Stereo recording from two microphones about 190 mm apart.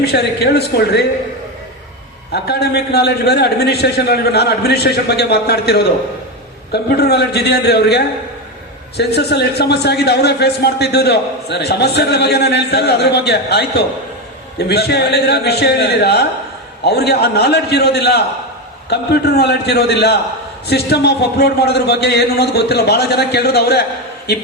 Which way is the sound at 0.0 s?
60° left (ahead or behind).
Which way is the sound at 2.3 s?
60° left (ahead or behind).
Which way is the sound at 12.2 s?
60° left (ahead or behind).